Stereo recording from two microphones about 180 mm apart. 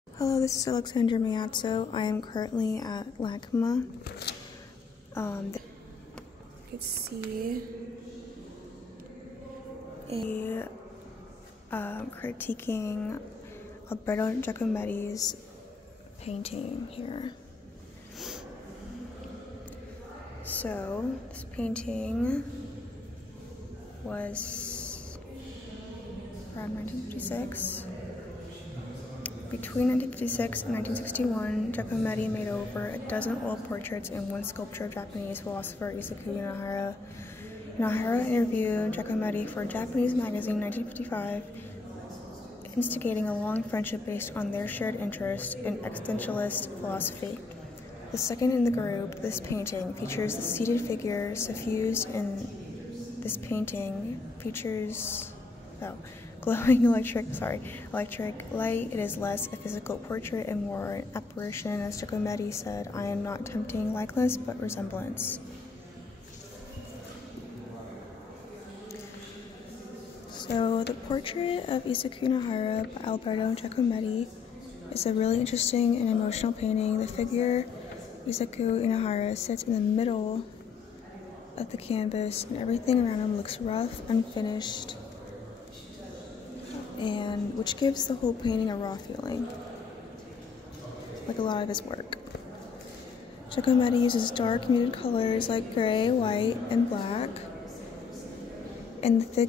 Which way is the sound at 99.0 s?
35° left (ahead or behind).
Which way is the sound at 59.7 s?
15° left (ahead or behind).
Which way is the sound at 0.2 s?
15° left (ahead or behind).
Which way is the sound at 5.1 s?
15° left (ahead or behind).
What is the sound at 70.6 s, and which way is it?
A woman's voice, 25° left (ahead or behind).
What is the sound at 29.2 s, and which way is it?
A woman's voice, 10° left (ahead or behind).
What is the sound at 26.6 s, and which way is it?
A woman's voice, 10° left (ahead or behind).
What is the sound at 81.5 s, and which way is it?
A woman's voice, 35° left (ahead or behind).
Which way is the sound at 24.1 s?
5° left (ahead or behind).